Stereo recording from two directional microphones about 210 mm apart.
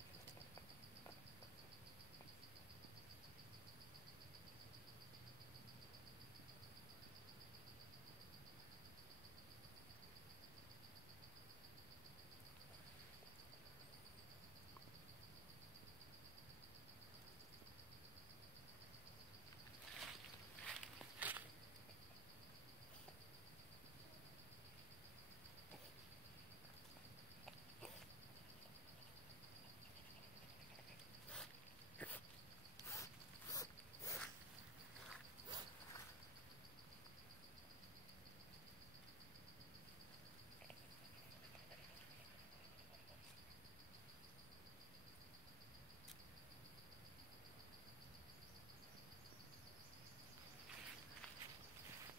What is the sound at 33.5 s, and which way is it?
Dog, 15° left (ahead or behind).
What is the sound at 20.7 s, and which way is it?
Walk, 5° right (ahead or behind).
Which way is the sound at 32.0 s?
5° left (ahead or behind).